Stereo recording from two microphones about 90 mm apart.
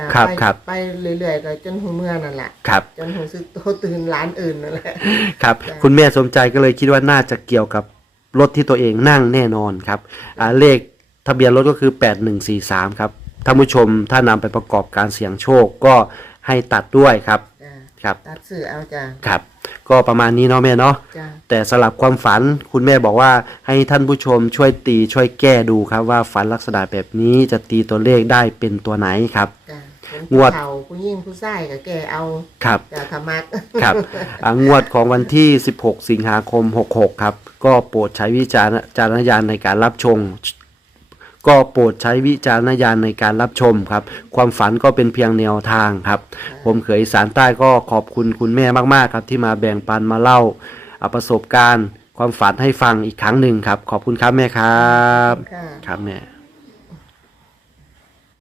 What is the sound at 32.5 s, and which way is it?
Speech, 25° left (ahead or behind).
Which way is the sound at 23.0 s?
20° left (ahead or behind).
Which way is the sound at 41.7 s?
20° left (ahead or behind).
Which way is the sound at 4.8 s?
20° left (ahead or behind).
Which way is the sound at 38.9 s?
20° left (ahead or behind).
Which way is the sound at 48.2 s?
15° left (ahead or behind).